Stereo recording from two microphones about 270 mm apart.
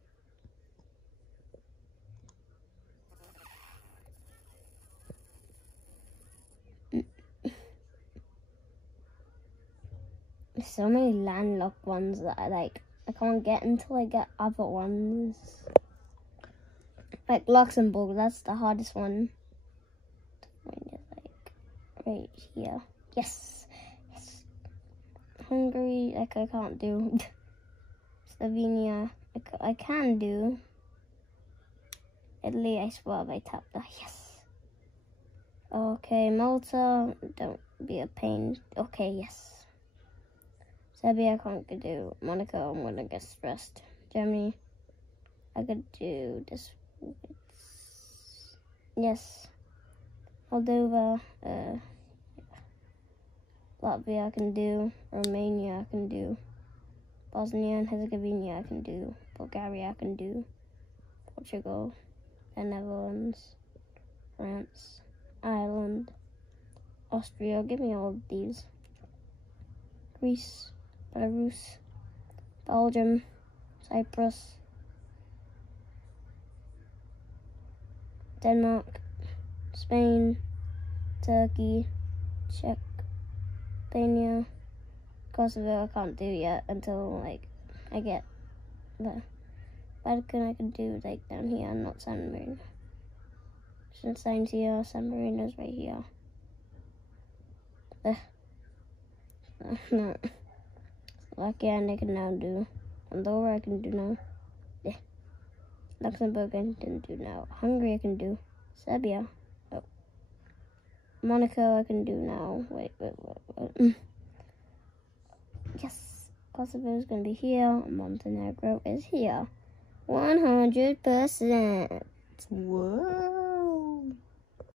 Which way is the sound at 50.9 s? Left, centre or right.
Right.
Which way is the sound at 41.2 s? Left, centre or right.
Right.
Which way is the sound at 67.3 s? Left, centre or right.
Right.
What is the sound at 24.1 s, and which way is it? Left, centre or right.
Whispering, centre.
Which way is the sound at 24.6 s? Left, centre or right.
Centre.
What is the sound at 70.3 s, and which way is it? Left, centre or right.
Speech, centre.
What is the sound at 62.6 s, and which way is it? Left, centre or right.
Speech, centre.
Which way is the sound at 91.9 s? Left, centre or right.
Centre.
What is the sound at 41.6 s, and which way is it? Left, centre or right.
A woman's voice, right.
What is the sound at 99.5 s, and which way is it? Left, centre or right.
Speech, centre.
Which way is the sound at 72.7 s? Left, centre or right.
Centre.